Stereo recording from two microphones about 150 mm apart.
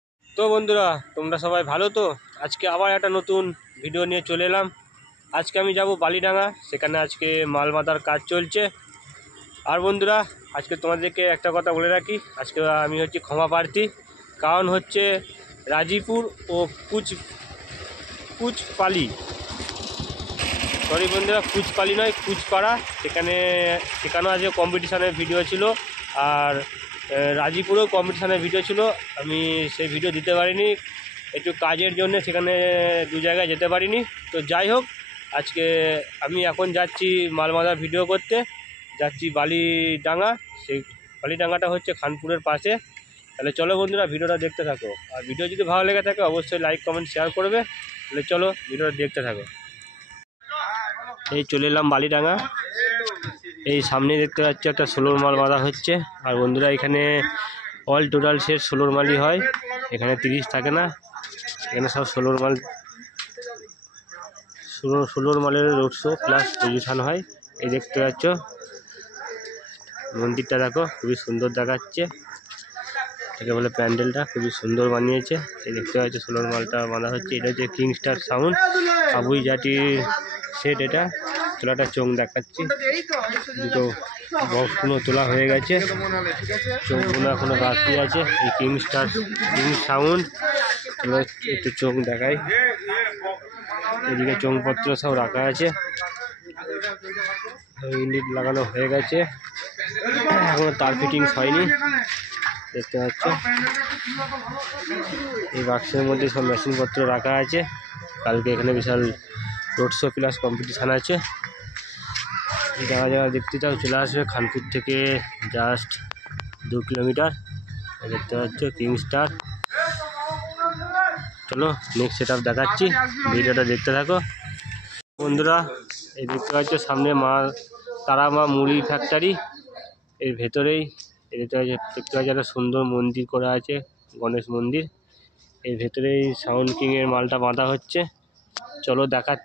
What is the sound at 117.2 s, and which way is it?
Speech, 20° left (ahead or behind).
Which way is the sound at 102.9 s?
20° left (ahead or behind).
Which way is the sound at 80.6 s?
75° left (ahead or behind).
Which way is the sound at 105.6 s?
20° left (ahead or behind).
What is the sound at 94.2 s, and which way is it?
Speech, 20° left (ahead or behind).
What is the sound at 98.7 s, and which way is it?
Speech, 80° left.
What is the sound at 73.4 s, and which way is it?
Speech, 15° left (ahead or behind).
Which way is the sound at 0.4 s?
5° left (ahead or behind).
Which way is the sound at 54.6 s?
20° left (ahead or behind).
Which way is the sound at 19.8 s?
45° right (ahead or behind).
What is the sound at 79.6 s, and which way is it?
Speech, 90° left.